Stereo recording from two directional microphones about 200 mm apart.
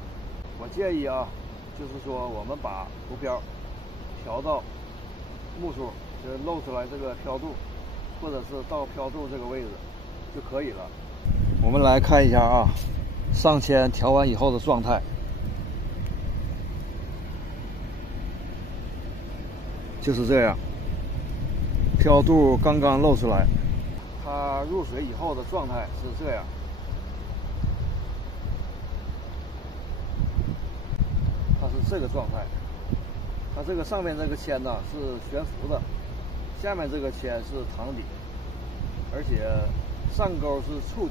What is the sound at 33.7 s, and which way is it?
Speech, 15° right (ahead or behind).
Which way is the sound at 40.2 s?
15° right (ahead or behind).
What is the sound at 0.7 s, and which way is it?
Speech, 10° right (ahead or behind).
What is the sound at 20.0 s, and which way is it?
Speech, 15° right (ahead or behind).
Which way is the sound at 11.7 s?
20° right (ahead or behind).